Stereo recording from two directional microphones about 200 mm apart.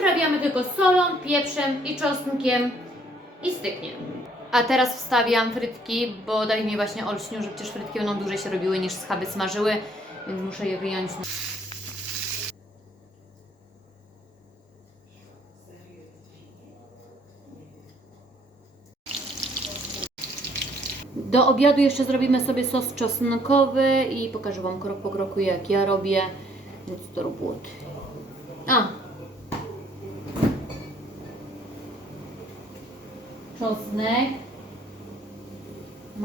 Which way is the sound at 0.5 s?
5° right (ahead or behind).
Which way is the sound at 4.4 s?
Centre (ahead or behind).